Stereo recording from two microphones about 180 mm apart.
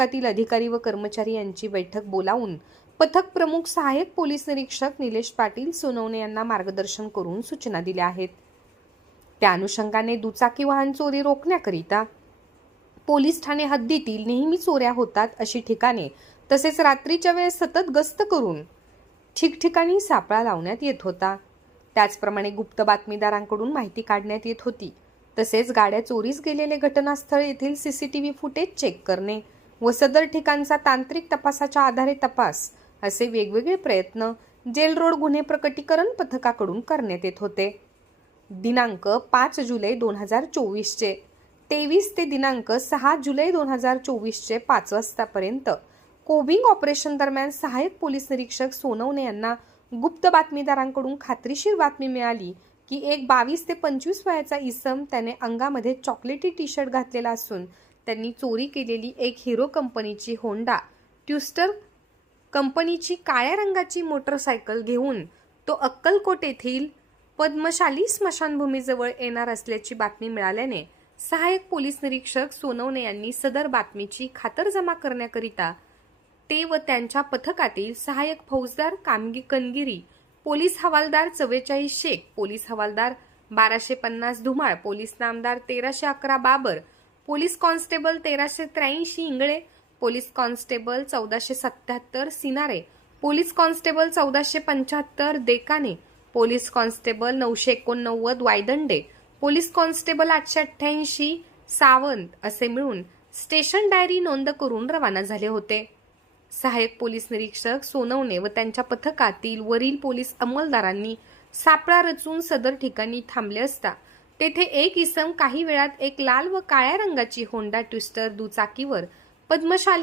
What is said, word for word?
विभागातील अधिकारी व कर्मचारी यांची बैठक बोलावून पथक प्रमुख सहाय्यक पोलीस निरीक्षक निलेश पाटील सोनवणे यांना मार्गदर्शन करून सूचना दिल्या आहेत। त्या अनुषंगाने दुचाकी वाहन चोरी रोखण्याकरिता पोलीस ठाणे हद्दीतील नेहमी चोऱ्या होतात अशी ठिकाणे तसेच रात्रीच्या वेळेस सतत गस्त करून ठिकठिकाणी सापळा लावण्यात येत होता। त्याचप्रमाणे गुप्त बातमीदारांकडून माहिती काढण्यात येत होती। तसेच गाड्या चोरीस गेलेले घटनास्थळ येथील सीसीटीव्ही फुटेज चेक करणे व सदर ठिकाणचा तांत्रिक तपासाच्या आधारे तपास असे वेगवेगळे प्रयत्न जेल रोड गुन्हे प्रकटीकरण पथकाकडून करण्यात येत होते। दिनांक पाच जुलै दोन हजार चोवीस चे तेवीस ते दिनांक सहा जुलै दोन हजार चोवीस चे पाच वाजतापर्यंत कोबिंग ऑपरेशन दरम्यान सहाय्यक पोलीस निरीक्षक सोनवणे यांना गुप्त बातमीदारांकडून खात्रीशीर बातमी मिळाली की एक बावीस ते पंचवीस वयाचा इसम त्याने अंगामध्ये चॉकलेटी टी शर्ट घातलेला असून त्यांनी चोरी केलेली एक हिरो कंपनीची होंडा ट्विस्टर कंपनीची काळ्या रंगाची मोटरसायकल घेऊन तो अक्कलकोट येथील पद्मशाली स्मशानभूमीजवळ येणार असल्याची बातमी मिळाल्याने सहाय्यक पोलीस निरीक्षक सोनवणे यांनी सदर बातमीची खातरजमा करण्याकरिता ते व त्यांच्या पथकातील सहाय्यक फौजदार कामगी कनगिरी, पोलीस हवालदार चव्वेचाळीस शेख, पोलीस हवालदार बाराशे पन्नास धुमाळ, पोलीस नामदार तेराशे अकरा बाबर, पोलीस कॉन्स्टेबल तेराशे त्र्याऐंशी इंगळे, पोलीस कॉन्स्टेबल चौदाशे सत्याहत्तर सिनारे, पोलीस कॉन्स्टेबल चौदाशे पंच्याहत्तर देकाने, पोलीस कॉन्स्टेबल नऊशे एकोणनव्वद वायदंडे, पोलीस कॉन्स्टेबल आठशे अठ्ठ्याऐंशी सावंत असे मिळून स्टेशन डायरी नोंद करून रवाना झाले होते। सहाय्यक पोलीस निरीक्षक सोनवणे व त्यांच्या पथकातील वरील पोलीस अंमलदारांनी सापळा रचून सदर ठिकाणी थांबले असता तेथे एक इसम काही वेळात एक लाल व काळ्या रंगाची होंडा ट्विस्टर दुचाकीवर पद्मशाली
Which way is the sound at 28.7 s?
15° left (ahead or behind).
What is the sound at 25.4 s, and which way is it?
A woman's voice, 15° left (ahead or behind).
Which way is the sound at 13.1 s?
5° right (ahead or behind).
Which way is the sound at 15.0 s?
15° left (ahead or behind).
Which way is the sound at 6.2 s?
10° left (ahead or behind).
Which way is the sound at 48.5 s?
15° left (ahead or behind).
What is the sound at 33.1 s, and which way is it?
Speech, 10° right (ahead or behind).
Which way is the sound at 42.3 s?
10° left (ahead or behind).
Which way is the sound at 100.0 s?
15° right (ahead or behind).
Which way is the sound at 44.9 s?
10° left (ahead or behind).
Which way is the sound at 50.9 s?
Centre (ahead or behind).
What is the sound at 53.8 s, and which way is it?
A woman's voice, 10° left (ahead or behind).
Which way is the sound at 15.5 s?
10° right (ahead or behind).